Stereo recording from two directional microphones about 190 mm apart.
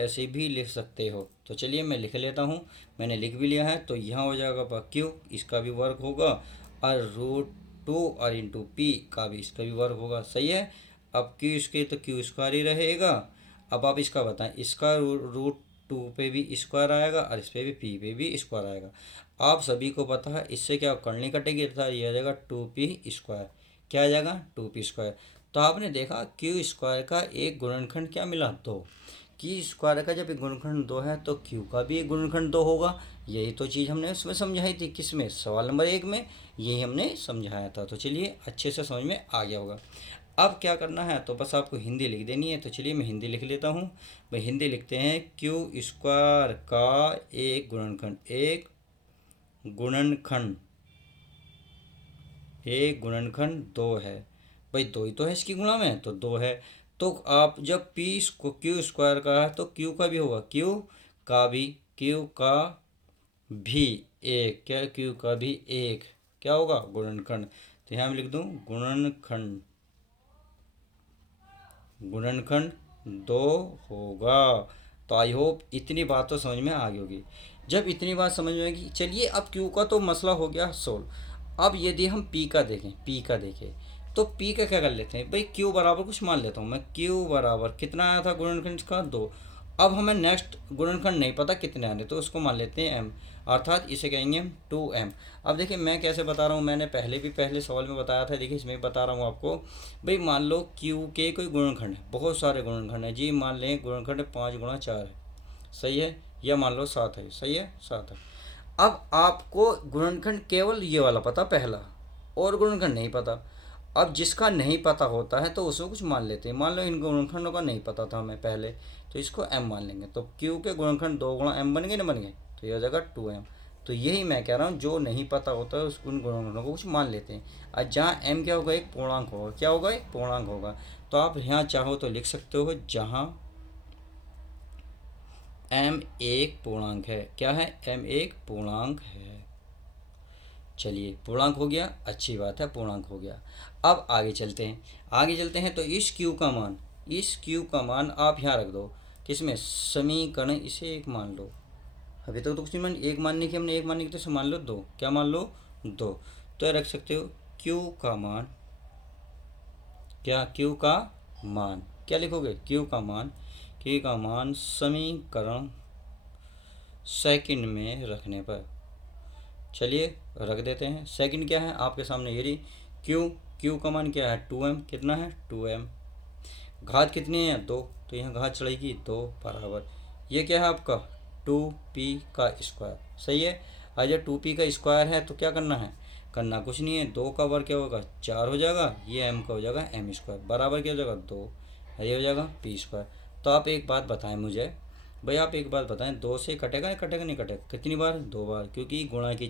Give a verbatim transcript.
ऐसे भी लिख सकते हो। तो चलिए मैं लिख लेता हूँ, मैंने लिख भी लिया है। तो यहाँ हो जाएगा आपका क्यू, इसका भी वर्क होगा, और रूट टू और इंटू पी का भी इसका भी वर्क होगा। सही है। अब क्यू इसके तो क्यू स्क्वायर ही रहेगा। अब आप इसका बताएं, इसका रूट टू पे भी स्क्वायर आएगा और इस पे भी पी पे भी स्क्वायर आएगा। आप सभी को पता है इससे क्या करनी कटेगी, था ये आ जाएगा टू पी स्क्वायर। क्या आ जाएगा, टू पी स्क्वायर। तो आपने देखा क्यू स्क्वायर का एक गुणनखंड क्या मिला, दो। क्यू स्क्वायर का जब एक गुणनखंड दो है तो क्यू का भी एक गुणनखंड दो होगा। यही तो चीज़ हमने उसमें समझाई थी, किसमें, सवाल नंबर एक में यही हमने समझाया था। तो चलिए अच्छे से समझ में आ गया होगा। अब क्या करना है, तो बस आपको हिंदी लिख देनी है। तो चलिए मैं हिंदी लिख लेता हूँ। भाई हिंदी लिखते हैं, क्यू स्क्वायर का एक गुणनखंड, एक गुणनखंड एक गुणनखंड दो है। भाई दो ही तो है इसकी गुणा में, तो दो है। तो आप जब पी को क्यू स्क्वायर का है तो क्यू का भी होगा, क्यू का भी क्यू का भी एक, क्या क्यू का भी एक क्या होगा, गुणनखंड। तो यहाँ मैं लिख दूँ गुणनखंड, गुणनखंड दो होगा। तो आई होप इतनी बात तो समझ में आ गई होगी। जब इतनी बात समझ में आएगी, चलिए अब क्यू का तो मसला हो गया सोल्व। अब यदि हम पी का देखें, पी का देखें तो पी का क्या कर लेते हैं, भाई क्यू बराबर कुछ मान लेता हूँ मैं। क्यू बराबर कितना आया था गुणनखंड का, दो। अब हमें नेक्स्ट गुणनखंड नहीं पता कितने आने, तो उसको मान लेते हैं एम, अर्थात इसे कहेंगे हम टू एम। अब देखिए मैं कैसे बता रहा हूँ, मैंने पहले भी पहले सवाल में बताया था, देखिए इसमें बता रहा हूँ आपको। भाई मान लो क्यू के कोई गुणनखंड है, बहुत सारे गुणनखंड है जी, मान लें गुणनखंड पाँच गुणा चार है, सही है, या मान लो सात है, सही है, सात है। अब आपको गुणनखंड केवल ये वाला पता पहला, और गुणनखंड नहीं पता। अब जिसका नहीं पता होता है तो उसको कुछ मान लेते हैं। मान लो इन गुणनखंडों का नहीं पता था हमें पहले, तो इसको m मान लेंगे। तो q के गुणनखंड दो गुणा m बन गए ना, बन गए, तो ये हो जाएगा टू एम। तो यही मैं कह रहा हूँ, जो नहीं पता होता है उसको उन गुणनखंडों को कुछ मान लेते हैं। और जहाँ m क्या होगा, एक पूर्णांक होगा। क्या होगा, एक पूर्णांक होगा। तो आप यहाँ चाहो तो लिख सकते हो, जहाँ m एक पूर्णांक है। क्या है, m एक पूर्णांक है। चलिए पूर्णांक हो गया, अच्छी बात है, पूर्णांक हो गया। अब आगे चलते हैं, आगे चलते हैं तो इस क्यू का मान, इस क्यू का मान आप यहाँ रख दो, किसमें, समीकरण, इसे एक मान लो। अभी तक तो, तो कुछ नहीं मान, एक मानने की हमने एक मानने की, तो मान लो दो। क्या मान लो, दो। तो रख सकते हो क्यू का मान, क्या, क्यू का मान, क्या लिखोगे, क्यू का मान, क्यू का मान समीकरण सेकंड में रखने पर। चलिए रख देते हैं। सेकंड क्या है आपके सामने, ये क्यू, क्यू का मान क्या है, टू एम। कितना है, टू एम। घात कितनी है, दो, तो यहाँ घात चढ़ेगी दो बराबर, ये क्या है आपका टू पी का स्क्वायर। सही है। और जब टू पी का स्क्वायर है तो क्या करना है, करना कुछ नहीं है, दो का वर्ग क्या होगा, चार हो जाएगा, ये एम का हो जाएगा एम स्क्वायर, बराबर क्या हो जाएगा, दो, ये हो जाएगा पी स्क्वायर। तो आप एक बात बताएं मुझे, भाई आप एक बात बताएं, दो से कटेगा नहीं कटेगा, नहीं कटेगा, कितनी बार, दो बार, क्योंकि गुणा की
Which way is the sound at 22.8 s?
35° left (ahead or behind).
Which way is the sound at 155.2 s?
30° left (ahead or behind).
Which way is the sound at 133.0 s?
40° left (ahead or behind).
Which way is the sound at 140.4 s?
30° left (ahead or behind).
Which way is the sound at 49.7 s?
40° left (ahead or behind).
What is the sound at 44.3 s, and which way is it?
Speech, 40° left (ahead or behind).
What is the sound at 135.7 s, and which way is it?
Speech, 35° left (ahead or behind).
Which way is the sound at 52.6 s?
40° left (ahead or behind).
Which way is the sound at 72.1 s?
40° left (ahead or behind).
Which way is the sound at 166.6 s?
35° left (ahead or behind).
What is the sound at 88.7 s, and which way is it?
Speech, 35° left (ahead or behind).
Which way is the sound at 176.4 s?
30° left (ahead or behind).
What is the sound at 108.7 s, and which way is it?
Speech, 15° left (ahead or behind).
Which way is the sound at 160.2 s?
35° left (ahead or behind).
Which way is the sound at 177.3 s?
30° left (ahead or behind).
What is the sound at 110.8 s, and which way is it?
Speech, 25° left (ahead or behind).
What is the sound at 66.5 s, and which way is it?
Speech, 35° left (ahead or behind).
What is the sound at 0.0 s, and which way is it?
Speech, 40° left (ahead or behind).